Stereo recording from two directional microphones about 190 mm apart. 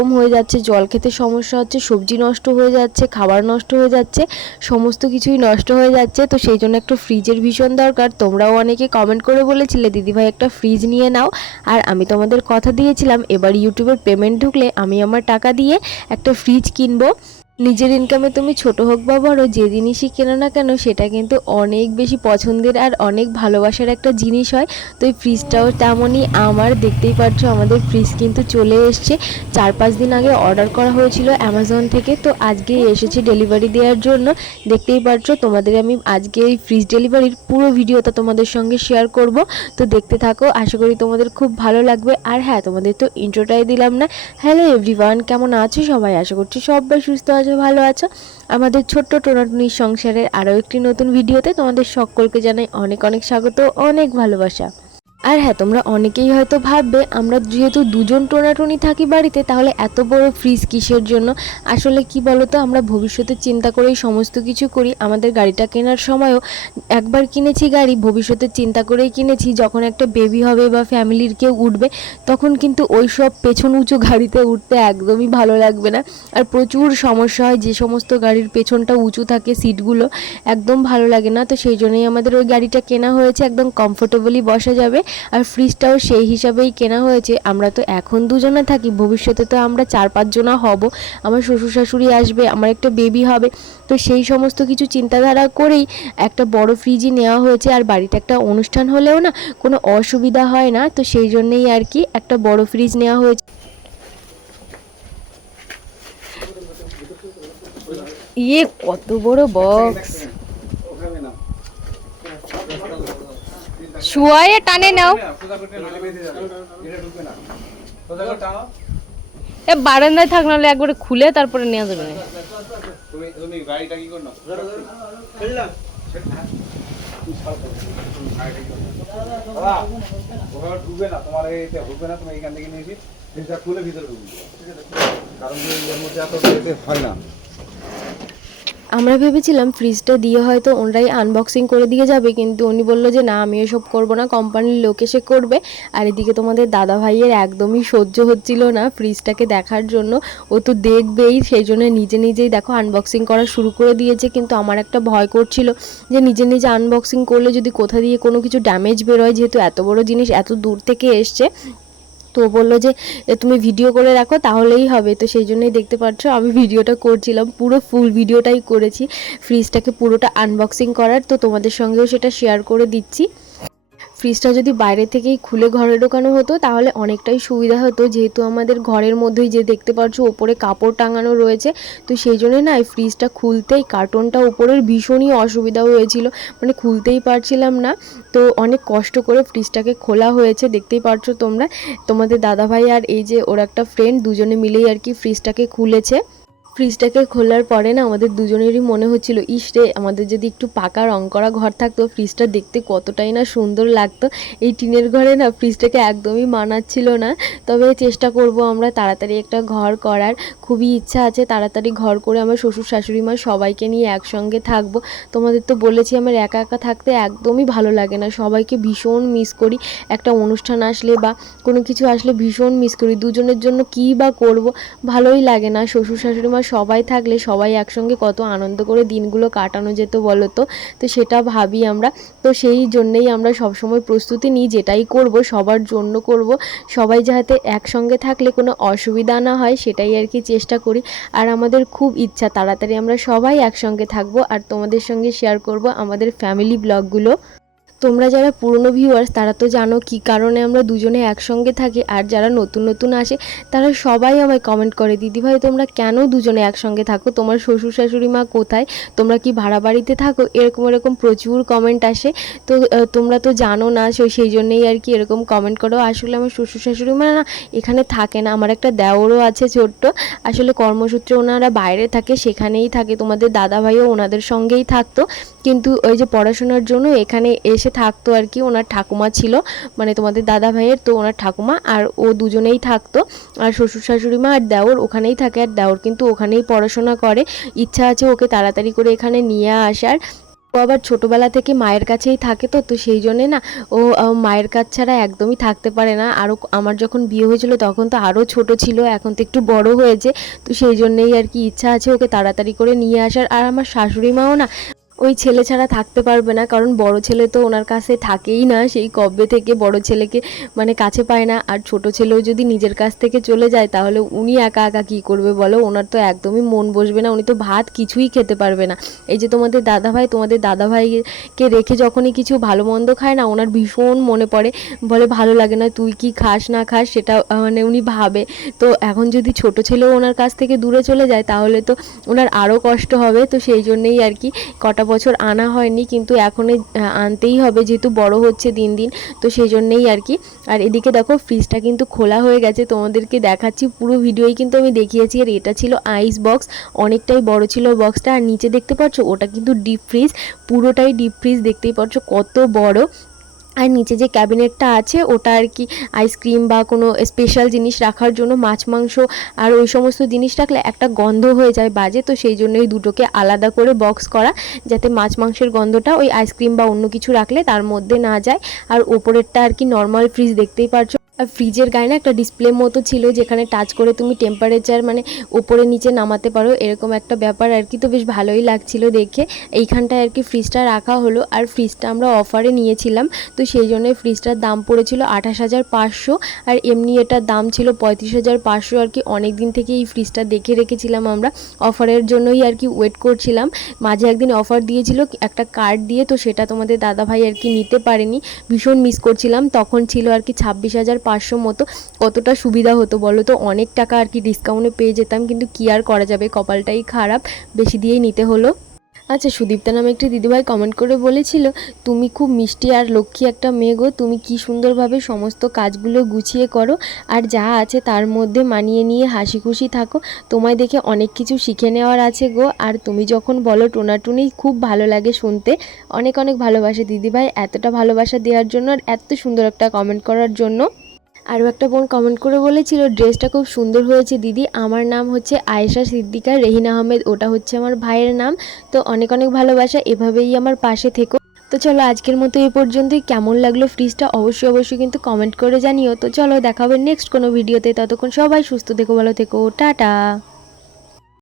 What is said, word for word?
হয়ে যাচ্ছে, জল খেতে সমস্যা হচ্ছে, সবজি নষ্ট হয়ে যাচ্ছে, খাবার নষ্ট হয়ে যাচ্ছে, সমস্ত কিছুই নষ্ট হয়ে যাচ্ছে। তো সেই জন্য একটা ফ্রিজের ভীষণ দরকার। তোমরাও অনেকে কমেন্ট করে বলেছিলে দিদিভাই একটা ফ্রিজ নিয়ে নাও, আর আমি তোমাদের কথা দিয়েছিলাম এবার ইউটিউবের পেমেন্ট ঢুকলে আমি আমার টাকা দিয়ে একটা ফ্রিজ কিনবো। নিজের ইনকামে তুমি ছোট হোক বা বড় যে জিনিসই কেনো না কেন সেটা কিন্তু অনেক বেশি পছন্দের আর অনেক ভালোবাসার একটা জিনিস হয়। তো এই ফ্রিজটাও তেমনই আমার, দেখতেই পাচ্ছ আমাদের ফ্রিজ কিন্তু চলে এসছে। চার পাঁচ দিন আগে অর্ডার করা হয়েছিল অ্যামাজন থেকে, তো আজকে এসেছে ডেলিভারি দেওয়ার জন্য। দেখতেই পাচ্ছ তোমাদের আমি আজকে এই ফ্রিজ ডেলিভারির পুরো ভিডিওটা তোমাদের সঙ্গে শেয়ার করব। তো দেখতে থাকো, আশা করি তোমাদের খুব ভালো লাগবে। আর হ্যাঁ, তোমাদের তো ইন্ট্রোটাই দিলাম না। হ্যালো এভরিওয়ান, কেমন আছো সবাই? আশা করছি সবাই সুস্থ আছো, ভালো আছো। আমাদের ছোট্ট টোনাটুনির সংসারের আরও একটি নতুন ভিডিওতে তোমাদের সকলকে জানাই অনেক অনেক স্বাগত, অনেক ভালোবাসা। আর হ্যাঁ, তোমরা অনেকেই হয়তো ভাববে আমরা যেহেতু দুজন টোনাটুনি থাকি বাড়িতে তাহলে এত বড় ফ্রিজ কিসের জন্য। আসলে কি বলো তো, আমরা ভবিষ্যতে চিন্তা করেই সমস্ত কিছু করি। আমাদের গাড়িটা কেনার সময়ও একবার কিনেছি গাড়ি, ভবিষ্যতে চিন্তা করেই কিনেছি। যখন একটা বেবি হবে বা ফ্যামিলির কেউ উঠবে তখন কিন্তু ওই সব পেছন উঁচু গাড়িতে উঠতে একদমই ভালো লাগবে না, আর প্রচুর সমস্যা হয়। যে সমস্ত গাড়ির পেছনটা উঁচু থাকে সিটগুলো একদম ভালো লাগে না। তো সেই জন্যই আমাদের ওই গাড়িটা কেনা হয়েছে, একদম কমফোর্টেবলি বসা যাবে। আর ফ্রিজটাও সেই হিসাবেই কেনা হয়েছে। আমরা তো এখন দুজনে থাকি, ভবিষ্যতে তো আমরা চার পাঁচজনা হব। আমার শ্বশুর শাশুড়ি আসবে, আমার একটা বেবি হবে। তো সেই সমস্ত কিছু চিন্তাধারা করেই একটা বড় ফ্রিজই নেওয়া হয়েছে। আর বাড়িতে একটা অনুষ্ঠান হলেও না কোনো অসুবিধা হয় না, তো সেই জন্যেই আর কি একটা বড় ফ্রিজ নেওয়া হয়েছে। ইয়ে কত বড় বক্স, শুয়ায়ে টানে নাও। এ বারান্দায় থাক, নাহলে একবারে খুলে তারপরে নিয়ে যাবে। আমরা ভেবেছিলাম ফ্রিজটা দিয়ে হয়তো ওনারাই আনবক্সিং করে দিয়ে যাবে, কিন্তু উনি বললো যে না আমি এসব করবো না, কোম্পানির লোক এসে করবে। আর এদিকে তোমাদের দাদা ভাইয়ের একদমই সহ্য হচ্ছিল না ফ্রিজটাকে দেখার জন্য, ও তো দেখবেই, সেই জন্য নিজে নিজেই দেখো আনবক্সিং করা শুরু করে দিয়েছে। কিন্তু আমার একটা ভয় করছিল যে নিজে নিজে আনবক্সিং করলে যদি কোথা দিয়ে কোনো কিছু ড্যামেজ বেরোয়, যেহেতু এত বড় জিনিস এত দূর থেকে এসছে। তো বললো যে তুমি ভিডিও করে রাখো তাহলেই হবে। তো সেই জন্যই দেখতে পাচ্ছ আমি ভিডিওটা করছিলাম, পুরো ফুল ভিডিওটাই করেছি ফ্রিজটাকে পুরোটা আনবক্সিং করার। তো তোমাদের সঙ্গেও সেটা শেয়ার করে দিচ্ছি। ফ্রিজটা যদি বাইরে থেকেই খুলে ঘরে ঢোকানো হতো তাহলে অনেকটাই সুবিধা হতো, যেহেতু আমাদের ঘরের মধ্যেই যে দেখতে পাচ্ছ ওপরে কাপড় টাঙানো রয়েছে। তো সেই জন্য না এই ফ্রিজটা খুলতেই কার্টনটা উপরের ভীষণই অসুবিধা হয়েছিল, মানে খুলতেই পারছিলাম না। তো অনেক কষ্ট করে ফ্রিজটাকে খোলা হয়েছে, দেখতেই পাচ্ছ তোমরা। তোমাদের দাদাভাই আর এই যে ওর একটা ফ্রেন্ড দুজনে মিলেই আর কি ফ্রিজটাকে খুলেছে। ফ্রিজটাকে খোলার পরে না আমাদের দুজনেরই মনে হচ্ছিল ইস রে আমাদের যদি একটু পাকা রং করা ঘর থাকতো, ফ্রিজটা দেখতে কতটাই না সুন্দর লাগতো। এই টিনের ঘরে না ফ্রিজটাকে একদমই মানাচ্ছিল না। তবে চেষ্টা করব আমরা তাড়াতাড়ি একটা ঘর করার, খুবই ইচ্ছা আছে তাড়াতাড়ি ঘর করে আমার শ্বশুর শাশুড়ি মা সবাইকে নিয়ে একসঙ্গে থাকবো। তোমাদের তো বলেছি আমার একা একা থাকতে একদমই ভালো লাগে না, সবাইকে ভীষণ মিস করি। একটা অনুষ্ঠান আসলে বা কোনো কিছু আসলে ভীষণ মিস করি, দুজনের জন্য কী বা করব, ভালোই লাগে না। শ্বশুর শাশুড়ি মা সবাই থাকলে সবাই একসঙ্গে কত আনন্দ করে দিনগুলো কাটানো যেত বলো তো। তো সেটা ভাবি আমরা, তো সেই জন্যেই আমরা সবসময় প্রস্তুতি নিই যেটাই করব সবার জন্য করব, সবাই যাতে একসঙ্গে থাকলে কোনো অসুবিধা না হয় সেটাই আর কি চেষ্টা করি। আর আমাদের খুব ইচ্ছা তাড়াতাড়ি আমরা সবাই একসঙ্গে থাকবো আর তোমাদের সঙ্গে শেয়ার করব আমাদের ফ্যামিলি ব্লগগুলো। তোমরা যারা পুরনো ভিউয়ার্স তারা তো জানো কি কারণে আমরা দুজনে একসঙ্গে থাকি, আর যারা নতুন নতুন আসে তারা সবাই আমায় কমেন্ট করে, দিদি ভাই তোমরা কেন দুজনে একসঙ্গে থাকো, তোমার শ্বশুর শাশুড়ি মা কোথায়, তোমরা কি ভাড়া বাড়িতে থাকো, এরকম এরকম প্রচুর কমেন্ট আসে। তো তোমরা তো জানো না, সেই জন্যই আর কি এরকম কমেন্ট করো। আসলে আমার শ্বশুর শাশুড়ি মা না এখানে থাকে না, আমার একটা দেওরও আছে ছোট্ট, আসলে কর্মসূত্রে ওনারা বাইরে থাকে, সেখানেই থাকে। তোমাদের দাদা ভাইও ওনাদের সঙ্গেই থাকতো, কিন্তু ওই যে পড়াশোনার জন্য এখানে এসে থাকতো আর কি। ওনার ঠাকুমা ছিল, মানে তোমাদের দাদা ভাইয়ের, তো ওনার ঠাকুমা আর ও দুজনেই থাকতো, আর শ্বশুর শাশুড়ি মা আর দেওর ওখানেই থাকে, আর দেওর কিন্তু ওখানেই পড়াশোনা করে। ইচ্ছা আছে ওকে তাড়াতাড়ি করে এখানে নিয়ে আসার। ও আবার ছোটোবেলা থেকে মায়ের কাছেই থাকে, তো তো সেই জন্যে না ও মায়ের কাছ ছাড়া একদমই থাকতে পারে না। আরও আমার যখন বিয়ে হয়েছিল তখন তো আরও ছোট ছিল, এখন তো একটু বড় হয়েছে, তো সেই জন্যেই আর কি ইচ্ছা আছে ওকে তাড়াতাড়ি করে নিয়ে আসার। আর আমার শাশুড়ি মাও না ওই ছেলে ছাড়া থাকতে পারবে না, কারণ বড় ছেলে তো ওনার কাছে থাকেই না, সেই কবে থেকে বড় ছেলেকে মানে কাছে পায় না। আর ছোট ছেলেও যদি নিজের কাছ থেকে চলে যায় তাহলে উনি একা একা কী করবে বলো, ওনার তো একদমই মন বসবে না, উনি তো ভাত কিছুই খেতে পারবে না। এই যে তোমাদের দাদাভাই, তোমাদের দাদাভাইকে রেখে যখনই কিছু ভালো মন্দ খায় না ওনার ভীষণ মনে পড়ে, বলে ভালো লাগে না, তুই কি খাস না খাস সেটা মানে উনি ভাবে। তো এখন যদি ছোট ছেলেও ওনার কাছ থেকে দূরে চলে যায় তাহলে তো ওনার আরও কষ্ট হবে। তো সেই জন্যেই আর কি কটা বছর আনা হয়নি, কিন্তু এখন আনতেই হবে যেহেতু বড় হচ্ছে দিন দিন, তো সেই জন্যেই আর কি। আর এদিকে দেখো ফ্রিজটা কিন্তু খোলা হয়ে গেছে, তোমাদেরকে দেখাচ্ছি, পুরো ভিডিওই কিন্তু আমি দেখিয়েছি। আর এটা ছিল আইস বক্স, অনেকটাই বড় ছিল বক্সটা। আর নিচে দেখতে পাচ্ছ ওটা কিন্তু ডিপ ফ্রিজ, পুরোটাই ডিপ ফ্রিজ, দেখতেই পাচ্ছ কত বড়। আর নিচে যে ক্যাবিনেটটা আছে ওটা আর কি আইসক্রিম বা কোনো স্পেশাল জিনিস রাখার জন্য, মাছ মাংস আর ওই সমস্ত জিনিস রাখলে একটা গন্ধ হয়ে যায় বাজে, তো সেই জন্যই দুটোকে আলাদা করে বক্স করা, যাতে মাছ মাংসের গন্ধটা ওই আইসক্রিম বা অন্য কিছু রাখলে তার মধ্যে না যায়। আর ওপরেরটা আর কি নর্মাল ফ্রিজ, দেখতেই পারছো। আর ফ্রিজের গায়ে না একটা ডিসপ্লে মতো ছিল, যেখানে টাচ করে তুমি টেম্পারেচার মানে ওপরে নিচে নামাতে পারো, এরকম একটা ব্যাপার আর কি। তো বেশ ভালোই লাগছিল দেখে। এইখানটায় আর কি ফ্রিজটা রাখা হলো, আর ফ্রিজটা আমরা অফারে নিয়েছিলাম, তো সেই জন্য ফ্রিজটার দাম পড়েছিল আঠাশ হাজার পাঁচশো, আর এমনি এটার দাম ছিল পঁয়ত্রিশ হাজার পাঁচশো আর কি। অনেক দিন থেকে এই ফ্রিজটা দেখে রেখেছিলাম আমরা, অফারের জন্যই আর কি ওয়েট করছিলাম। মাঝে একদিন অফার দিয়েছিল একটা কার্ড দিয়ে, তো সেটা তোমাদের দাদাভাই আর কি নিতে পারেনি, ভীষণ মিস করছিলাম। তখন ছিল আর কি ছাব্বিশ হাজার পাঁচশো মতো, কতটা সুবিধা হতো বলো তো, অনেক টাকা আর কি ডিসকাউন্টে পেয়ে যেতাম, কিন্তু কি আর করা যাবে, কপালটাই খারাপ, বেশি দিয়েই নিতে হলো। আচ্ছা, সুদীপ্তা নামে একটি দিদিভাই কমেন্ট করে বলেছিল, তুমি খুব মিষ্টি আর লক্ষ্মী একটা মেয়ে গো, তুমি কি সুন্দরভাবে সমস্ত কাজগুলো গুছিয়ে করো, আর যা আছে তার মধ্যে মানিয়ে নিয়ে হাসি খুশি থাকো, তোমায় দেখে অনেক কিছু শিখে নেওয়ার আছে গো, আর তুমি যখন বলো টোনাটুনি খুব ভালো লাগে শুনতে। অনেক অনেক ভালোবাসে দিদিভাই, এতটা ভালোবাসা দেওয়ার জন্য আর এত সুন্দর একটা কমেন্ট করার জন্য। আরও একটা বোন কমেন্ট করে বলেছিল, ড্রেসটা খুব সুন্দর হয়েছে দিদি, আমার নাম হচ্ছে আয়েশা সিদ্দিকা রেহিন আহমেদ, ওটা হচ্ছে আমার ভাইয়ের নাম। তো অনেক অনেক ভালোবাসা, এভাবেই আমার পাশে থেকো। তো চলো আজকের মতো এই পর্যন্তই। কেমন লাগলো ফ্রিজটা অবশ্যই অবশ্যই কিন্তু কমেন্ট করে জানিও। তো চলো দেখা হবে নেক্সট কোনো ভিডিওতে, ততক্ষণ সবাই সুস্থ থেকো, ভালো থেকো, টাটা।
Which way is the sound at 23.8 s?
45° right (ahead or behind).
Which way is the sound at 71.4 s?
40° right (ahead or behind).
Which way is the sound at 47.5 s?
40° right (ahead or behind).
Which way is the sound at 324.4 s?
35° right (ahead or behind).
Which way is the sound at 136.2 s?
15° left (ahead or behind).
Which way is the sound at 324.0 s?
25° right (ahead or behind).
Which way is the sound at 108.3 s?
Centre (ahead or behind).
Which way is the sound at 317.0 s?
35° right (ahead or behind).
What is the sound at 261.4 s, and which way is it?
Speech, 35° right (ahead or behind).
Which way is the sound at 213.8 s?
30° right (ahead or behind).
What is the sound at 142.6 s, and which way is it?
Speech, 35° right (ahead or behind).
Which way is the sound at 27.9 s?
40° right (ahead or behind).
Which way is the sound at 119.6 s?
Centre (ahead or behind).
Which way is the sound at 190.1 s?
35° right (ahead or behind).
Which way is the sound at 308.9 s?
35° right (ahead or behind).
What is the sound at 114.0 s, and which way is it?
Speech, centre (ahead or behind).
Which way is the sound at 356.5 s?
35° right (ahead or behind).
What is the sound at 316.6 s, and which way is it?
Speech, 25° right (ahead or behind).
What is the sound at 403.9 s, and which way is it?
Speech, 40° right (ahead or behind).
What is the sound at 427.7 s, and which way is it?
Speech, 35° right (ahead or behind).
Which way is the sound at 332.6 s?
35° right (ahead or behind).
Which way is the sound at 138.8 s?
45° right (ahead or behind).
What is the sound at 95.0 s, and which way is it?
Speech, 40° right (ahead or behind).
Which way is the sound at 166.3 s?
35° right (ahead or behind).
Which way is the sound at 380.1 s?
35° right (ahead or behind).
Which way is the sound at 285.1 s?
35° right (ahead or behind).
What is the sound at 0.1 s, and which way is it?
Speech, 35° right (ahead or behind).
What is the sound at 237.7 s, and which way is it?
Speech, 30° right (ahead or behind).